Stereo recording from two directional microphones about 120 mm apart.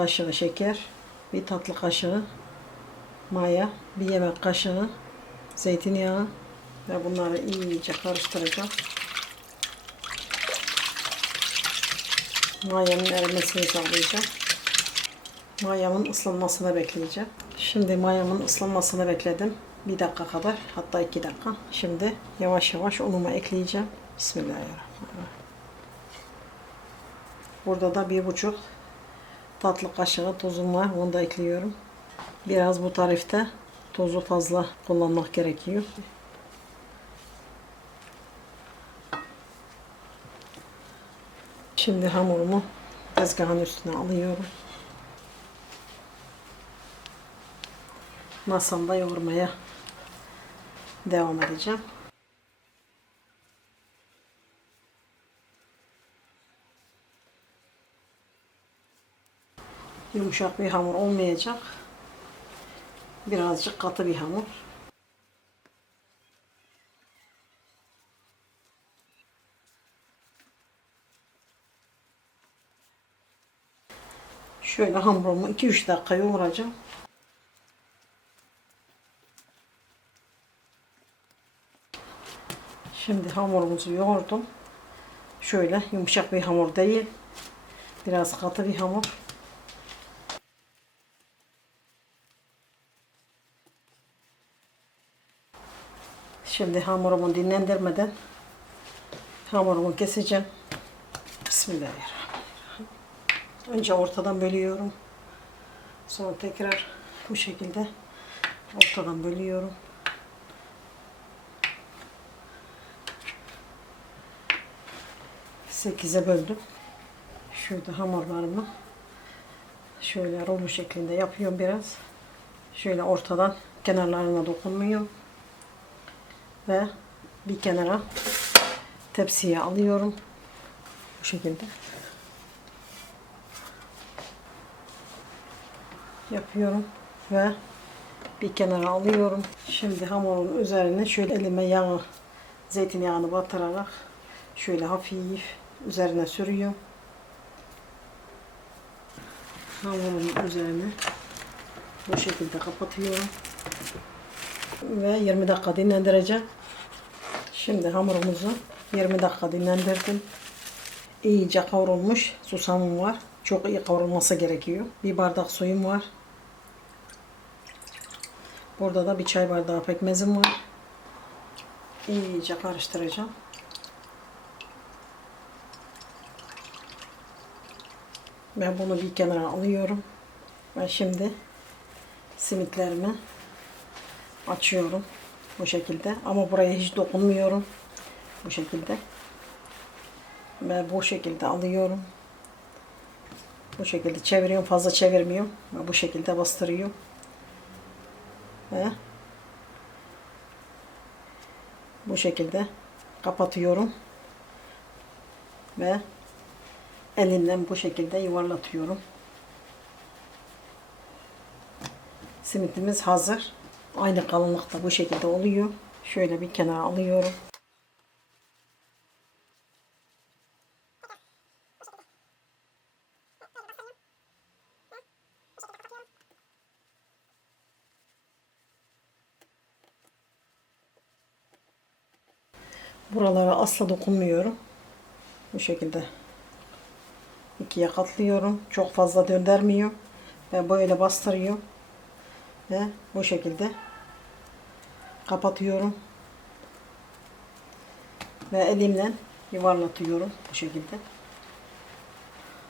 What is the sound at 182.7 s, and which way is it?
Speech, 20° left (ahead or behind).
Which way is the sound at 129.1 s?
15° left (ahead or behind).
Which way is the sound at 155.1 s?
50° left (ahead or behind).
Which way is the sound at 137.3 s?
20° left (ahead or behind).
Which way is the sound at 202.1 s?
20° left (ahead or behind).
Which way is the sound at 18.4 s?
20° left (ahead or behind).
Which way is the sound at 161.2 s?
25° left (ahead or behind).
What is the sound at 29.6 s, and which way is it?
Speech, 25° left (ahead or behind).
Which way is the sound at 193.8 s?
20° left (ahead or behind).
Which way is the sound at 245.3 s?
20° left (ahead or behind).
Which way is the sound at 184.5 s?
15° left (ahead or behind).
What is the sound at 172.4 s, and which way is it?
Speech, 20° left (ahead or behind).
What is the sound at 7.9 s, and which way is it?
Drip, centre (ahead or behind).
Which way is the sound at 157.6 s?
25° left (ahead or behind).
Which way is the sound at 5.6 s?
25° left (ahead or behind).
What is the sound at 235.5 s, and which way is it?
Speech, 25° left (ahead or behind).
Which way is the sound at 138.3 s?
5° left (ahead or behind).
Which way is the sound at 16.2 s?
25° left (ahead or behind).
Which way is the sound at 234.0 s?
30° left (ahead or behind).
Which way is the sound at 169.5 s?
20° left (ahead or behind).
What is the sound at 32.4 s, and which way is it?
Speech, 20° left (ahead or behind).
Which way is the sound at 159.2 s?
20° left (ahead or behind).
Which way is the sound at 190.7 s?
20° left (ahead or behind).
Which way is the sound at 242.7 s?
20° left (ahead or behind).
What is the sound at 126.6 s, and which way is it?
Speech, 15° left (ahead or behind).